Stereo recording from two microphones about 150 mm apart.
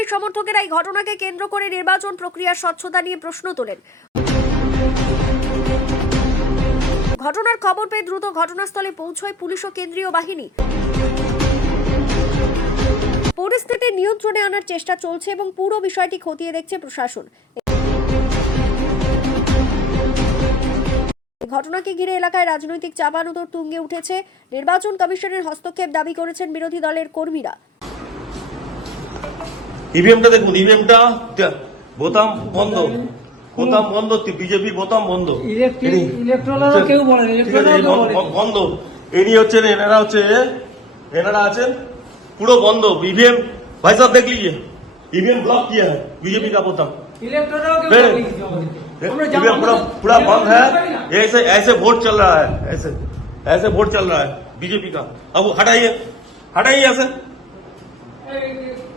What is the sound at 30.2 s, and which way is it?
A woman's voice, 40° right (ahead or behind).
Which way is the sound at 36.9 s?
90° right.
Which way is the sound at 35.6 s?
Centre (ahead or behind).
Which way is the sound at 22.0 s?
20° left (ahead or behind).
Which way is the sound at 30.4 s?
55° right (ahead or behind).